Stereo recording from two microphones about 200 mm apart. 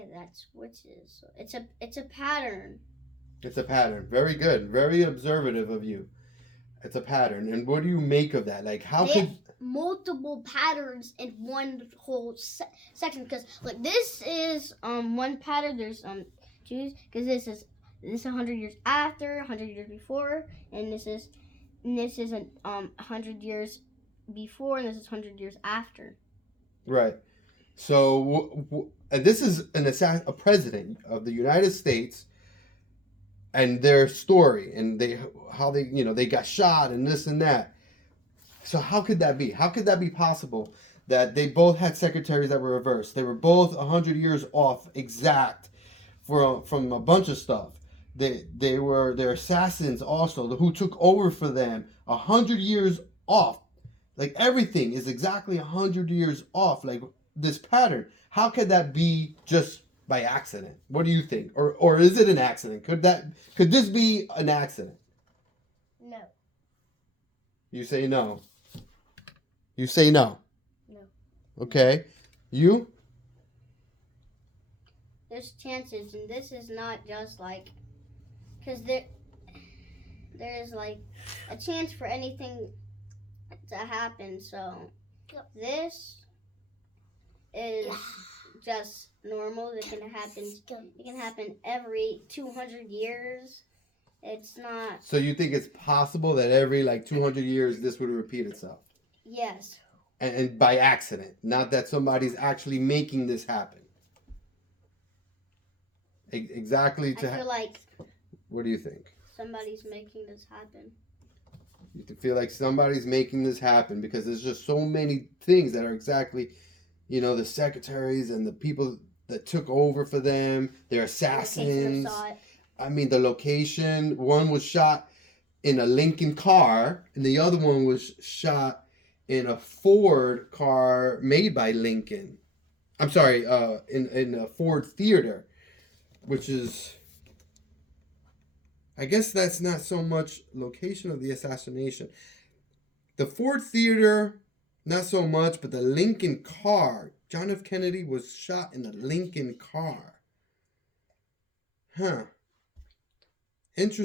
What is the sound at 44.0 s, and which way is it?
Speech, 35° left (ahead or behind).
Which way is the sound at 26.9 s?
40° left (ahead or behind).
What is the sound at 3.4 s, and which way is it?
Speech, 40° left (ahead or behind).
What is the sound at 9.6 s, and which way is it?
A woman's voice, 5° right (ahead or behind).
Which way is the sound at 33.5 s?
45° left (ahead or behind).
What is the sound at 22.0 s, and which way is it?
Speech, 10° left (ahead or behind).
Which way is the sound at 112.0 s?
45° left (ahead or behind).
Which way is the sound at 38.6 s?
45° left (ahead or behind).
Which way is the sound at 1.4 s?
5° right (ahead or behind).